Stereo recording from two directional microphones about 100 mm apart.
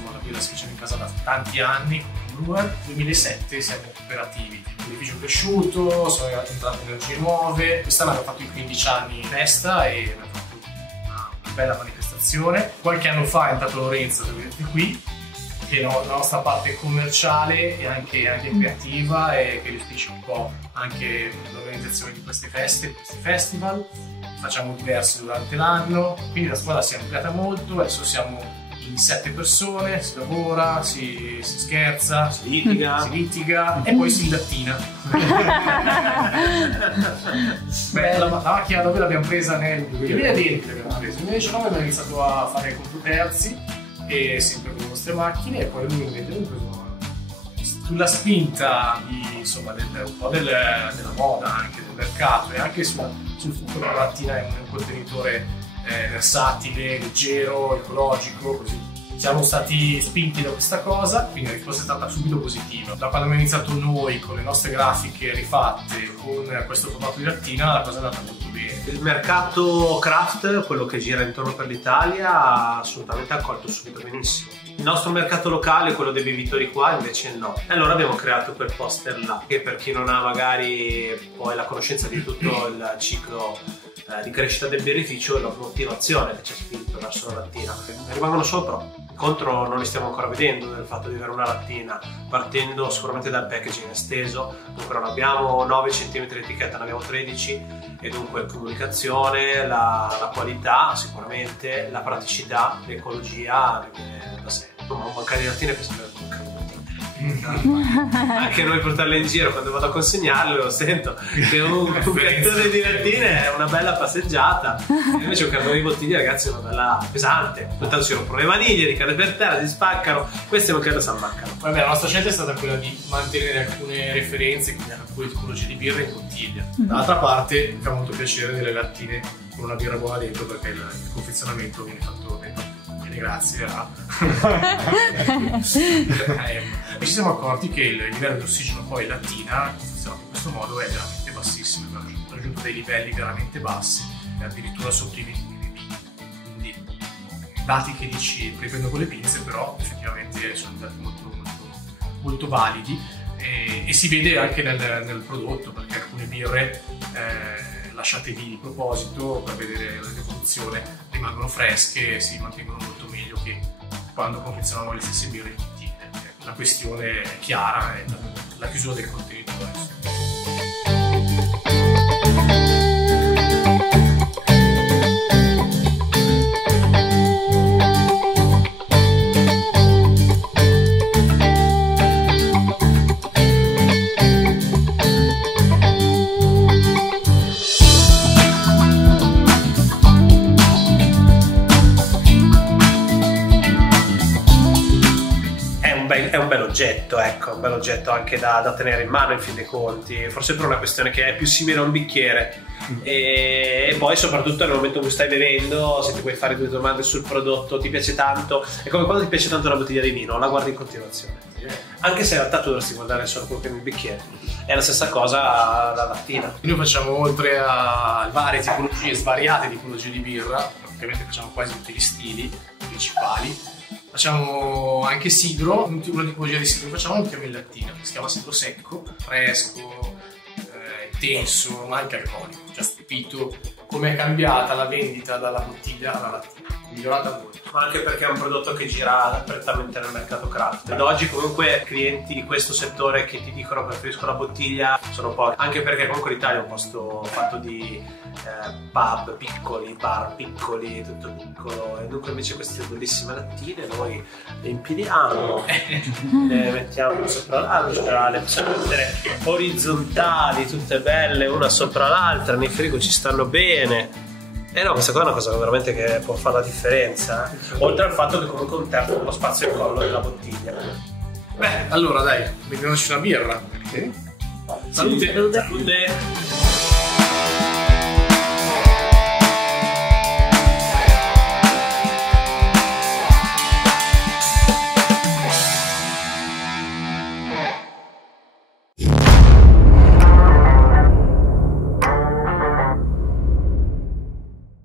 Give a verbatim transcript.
Io la facciamo in casa da tanti anni con Brewer. duemilasette siamo operativi, l'edificio è cresciuto, sono arrivate tante energie nuove. Quest'anno abbiamo fatto i quindici anni in festa e abbiamo fatto una, una bella manifestazione. Qualche anno fa è entrato Lorenzo, che vedete qui, che è la nostra parte commerciale e anche, anche creativa, e che gestisce un po' anche l'organizzazione di queste feste, questi festival. Facciamo diversi durante l'anno, quindi la squadra si è ampliata molto. Adesso siamo in sette persone, si lavora, si, si scherza, si litiga, si litiga e poi si indattina. Beh, la, la macchina dove l'abbiamo presa nel duemilaventi, l'abbiamo presa. nel duemiladiciannove abbiamo iniziato a fare conto terzi e sempre con le nostre macchine, e poi lui invece sulla spinta di, insomma, del, un po' del, della moda, anche del mercato, e anche sulla, sul fatto che la mattina è un, un contenitore Eh, versatile, leggero, ecologico, così. Siamo stati spinti da questa cosa, quindi la risposta è stata subito positiva. Da quando abbiamo iniziato noi con le nostre grafiche rifatte con questo formato di lattina, la cosa è andata molto bene. Il mercato craft, quello che gira intorno per l'Italia, ha assolutamente accolto subito benissimo. Il nostro mercato locale, quello dei bevitori qua, invece no. E allora abbiamo creato quel poster là, che per chi non ha magari poi la conoscenza di tutto il ciclo eh, di crescita del birrificio, è la motivazione che ci ha spinto verso la lattina. Ne rimangono solo pro. Contro non li stiamo ancora vedendo del fatto di avere una lattina, partendo sicuramente dal packaging esteso. Dunque non abbiamo nove centimetri di etichetta, ne abbiamo tredici, e dunque comunicazione, la, la qualità sicuramente, la praticità, l'ecologia da sé. Insomma, un bancare di lattine per sapere anche noi portarle in giro, quando vado a consegnarle lo sento che un cartone di lattine è una bella passeggiata, e invece un cartone di bottiglie, ragazzi, è una bella pesante. Tanto si rompono le maniglie, ricade per terra, si spaccano, queste non credo si ammaccano. Vabbè, la nostra scelta è stata quella di mantenere alcune referenze, quindi alcune tipologie di birra in bottiglia. Dall'altra parte mi fa molto piacere delle lattine con una birra buona dentro, perché il, il confezionamento viene fatto bene. Grazie a... e ci siamo accorti che il livello di ossigeno poi in lattina, confezionato in questo modo, è veramente bassissimo. Abbiamo raggiunto dei livelli veramente bassi, addirittura sotto i venti millilitri. Quindi dati che dici riprendo con le pinze, però effettivamente sono dati molto, molto, molto validi, e, e si vede anche nel, nel prodotto, perché alcune birre eh, lasciate lì di proposito per vedere l'evoluzione, rimangono fresche e si mantengono molto meglio che quando confezioniamo le stesse birre in bottiglie. La questione è chiara, è la chiusura del contenitore. È un bel oggetto, ecco, un bel oggetto anche da, da tenere in mano in fin dei conti, forse per una questione che è più simile a un bicchiere. Mm. e, e poi soprattutto nel momento in cui stai bevendo, se ti puoi fare due domande sul prodotto, ti piace tanto, è come quando ti piace tanto una bottiglia di vino, la guardi in continuazione, yeah. Anche se in realtà tu dovresti guardare solo quello che è nel bicchiere. È la stessa cosa la lattina. Noi facciamo, oltre a varie tipologie, svariate tipologie di birra, ovviamente facciamo quasi tutti gli stili principali. Facciamo anche sidro, una tipologia di sidro che facciamo lo chiamiamo in lattina, che si chiama sidro secco, fresco, eh, intenso, ma anche alcolico. Ci ha stupito come è cambiata la vendita dalla bottiglia alla lattina, migliorata molto. Ma anche perché è un prodotto che gira prettamente nel mercato craft. Ed oggi comunque clienti di questo settore che ti dicono preferisco la bottiglia sono pochi, anche perché comunque l'Italia è un posto fatto di eh, pub piccoli, bar piccoli, tutto piccolo, e dunque invece queste bellissime lattine noi le impiliamo, le mettiamo sopra l'altra, le possiamo mettere orizzontali, tutte belle una sopra l'altra, nei frigo ci stanno bene. Eh no, questa qua è una cosa veramente che può fare la differenza, eh? Oltre al fatto che comunque un terzo lo spazio e collo della bottiglia. Beh, allora dai, beviamoci una birra. Okay. Salute! Salute! Salute.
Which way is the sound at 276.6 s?
Centre (ahead or behind).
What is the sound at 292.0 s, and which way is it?
Music, centre (ahead or behind).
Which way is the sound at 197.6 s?
10° left (ahead or behind).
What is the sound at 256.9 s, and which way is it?
Speech, 15° left (ahead or behind).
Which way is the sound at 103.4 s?
15° left (ahead or behind).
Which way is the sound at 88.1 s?
Centre (ahead or behind).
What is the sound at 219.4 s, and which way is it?
Speech, 15° left (ahead or behind).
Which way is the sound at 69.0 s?
10° left (ahead or behind).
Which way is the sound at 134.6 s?
25° left (ahead or behind).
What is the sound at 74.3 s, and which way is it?
A man's voice, 10° left (ahead or behind).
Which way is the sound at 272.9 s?
Centre (ahead or behind).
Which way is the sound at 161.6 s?
10° right (ahead or behind).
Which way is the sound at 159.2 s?
5° right (ahead or behind).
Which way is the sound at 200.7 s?
15° left (ahead or behind).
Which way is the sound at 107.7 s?
35° left (ahead or behind).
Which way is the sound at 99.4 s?
10° left (ahead or behind).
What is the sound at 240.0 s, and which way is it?
Speech, centre (ahead or behind).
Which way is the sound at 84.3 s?
15° left (ahead or behind).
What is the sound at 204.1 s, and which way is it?
Speech, 15° left (ahead or behind).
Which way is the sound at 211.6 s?
Centre (ahead or behind).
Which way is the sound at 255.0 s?
Centre (ahead or behind).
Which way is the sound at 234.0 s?
20° left (ahead or behind).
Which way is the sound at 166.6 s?
10° right (ahead or behind).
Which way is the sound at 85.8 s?
15° left (ahead or behind).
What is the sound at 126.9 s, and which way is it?
Speech, 10° right (ahead or behind).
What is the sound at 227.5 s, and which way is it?
Speech, 5° left (ahead or behind).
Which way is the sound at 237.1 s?
35° left (ahead or behind).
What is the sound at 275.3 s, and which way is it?
Speech, 10° left (ahead or behind).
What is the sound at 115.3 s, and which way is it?
Speech, 10° left (ahead or behind).